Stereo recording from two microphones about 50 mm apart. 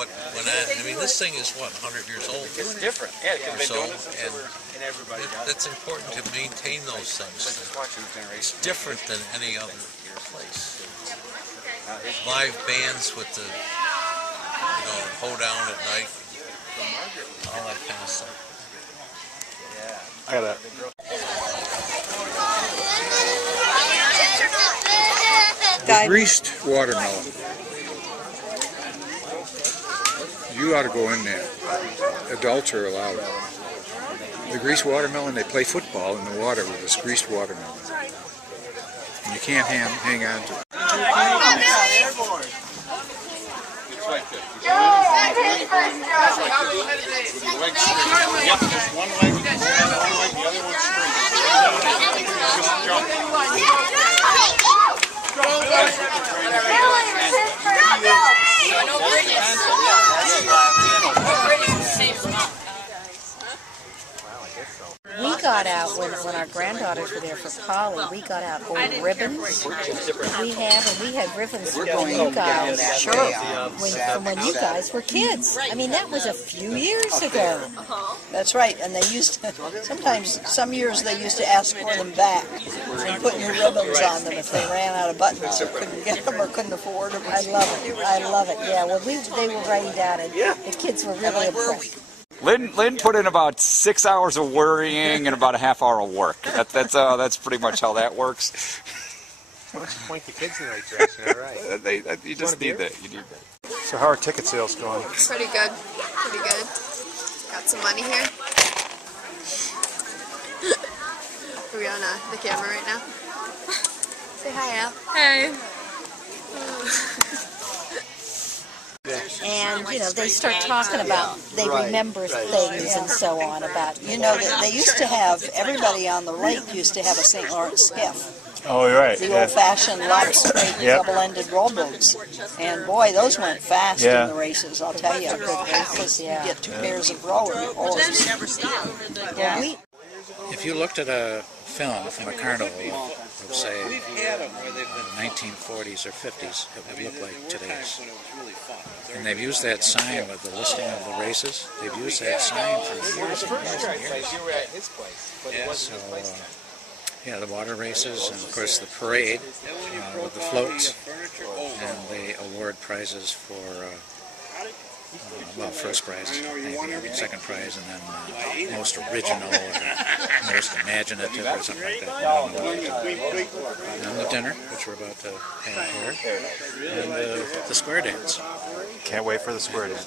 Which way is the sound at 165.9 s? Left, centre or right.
Centre.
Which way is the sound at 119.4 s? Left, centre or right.
Right.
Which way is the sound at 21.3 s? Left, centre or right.
Right.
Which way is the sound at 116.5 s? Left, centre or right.
Centre.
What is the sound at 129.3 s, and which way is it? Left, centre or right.
Speech, left.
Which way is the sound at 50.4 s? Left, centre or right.
Left.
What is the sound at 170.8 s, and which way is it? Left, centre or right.
Speech, centre.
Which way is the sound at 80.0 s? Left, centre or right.
Centre.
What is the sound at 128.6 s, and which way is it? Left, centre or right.
Speech, centre.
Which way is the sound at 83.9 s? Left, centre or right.
Centre.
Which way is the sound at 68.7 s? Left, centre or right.
Right.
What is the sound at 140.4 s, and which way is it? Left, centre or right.
Speech, centre.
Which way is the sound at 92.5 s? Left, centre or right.
Centre.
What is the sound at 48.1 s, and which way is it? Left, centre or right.
Speech, centre.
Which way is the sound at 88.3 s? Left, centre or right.
Right.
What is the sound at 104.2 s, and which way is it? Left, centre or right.
Speech, right.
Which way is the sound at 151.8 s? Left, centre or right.
Centre.